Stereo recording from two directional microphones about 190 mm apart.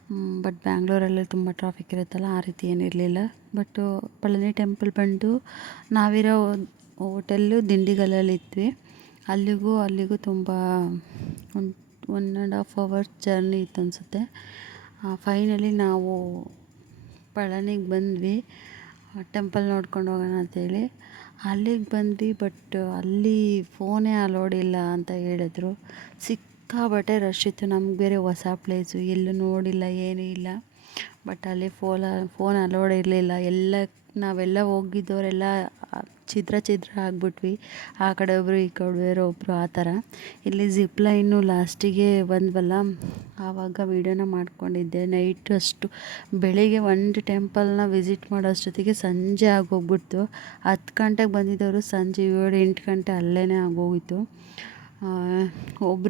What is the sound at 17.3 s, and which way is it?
Speech, 50° right (ahead or behind).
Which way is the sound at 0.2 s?
45° right (ahead or behind).